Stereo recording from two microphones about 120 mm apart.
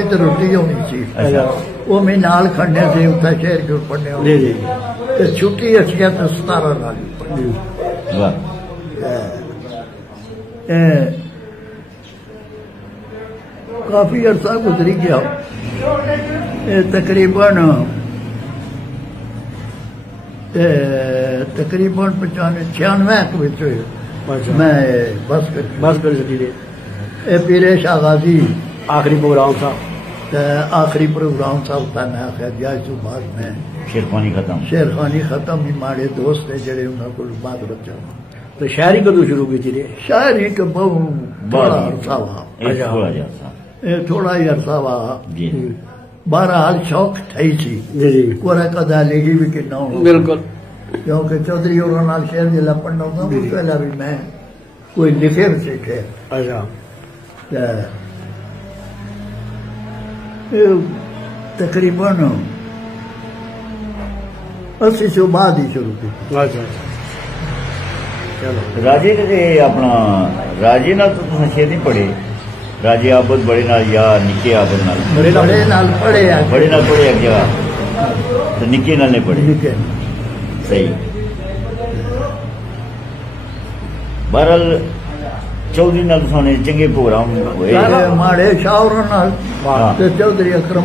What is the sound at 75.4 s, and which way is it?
A man's voice, 10° left (ahead or behind).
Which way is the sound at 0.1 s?
10° left (ahead or behind).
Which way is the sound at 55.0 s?
15° left (ahead or behind).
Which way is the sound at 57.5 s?
20° left (ahead or behind).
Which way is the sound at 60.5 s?
25° left (ahead or behind).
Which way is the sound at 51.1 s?
15° left (ahead or behind).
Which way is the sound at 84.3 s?
5° left (ahead or behind).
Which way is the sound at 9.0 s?
25° left (ahead or behind).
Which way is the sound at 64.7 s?
25° left (ahead or behind).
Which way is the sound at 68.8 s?
15° left (ahead or behind).